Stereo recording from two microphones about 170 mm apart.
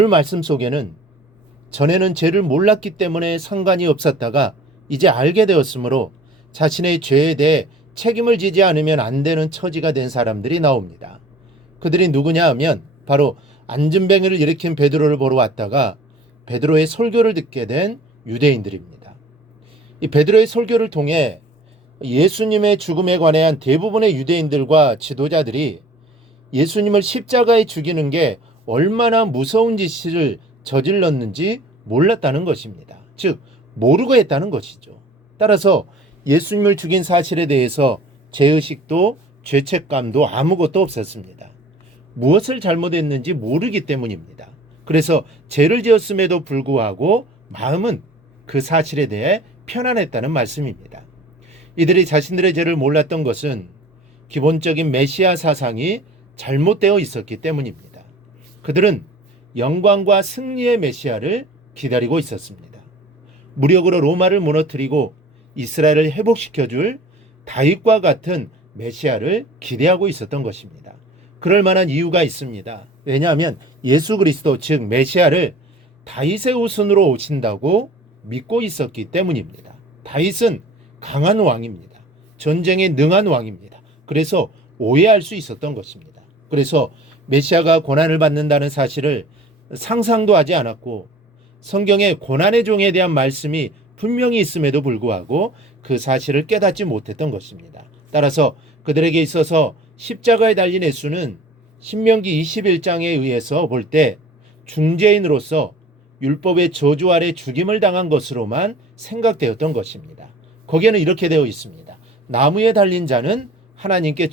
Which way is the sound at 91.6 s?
40° right (ahead or behind).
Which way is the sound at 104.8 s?
40° right (ahead or behind).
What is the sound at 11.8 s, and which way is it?
Speech, 35° right (ahead or behind).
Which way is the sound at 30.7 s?
30° right (ahead or behind).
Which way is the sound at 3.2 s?
30° right (ahead or behind).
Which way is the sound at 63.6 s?
40° right (ahead or behind).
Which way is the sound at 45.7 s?
35° right (ahead or behind).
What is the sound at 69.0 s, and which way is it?
A man's voice, 40° right (ahead or behind).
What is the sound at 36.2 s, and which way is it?
Speech, 15° right (ahead or behind).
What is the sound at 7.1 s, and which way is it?
Speech, 30° right (ahead or behind).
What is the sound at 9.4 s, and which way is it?
Speech, 30° right (ahead or behind).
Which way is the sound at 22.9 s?
30° right (ahead or behind).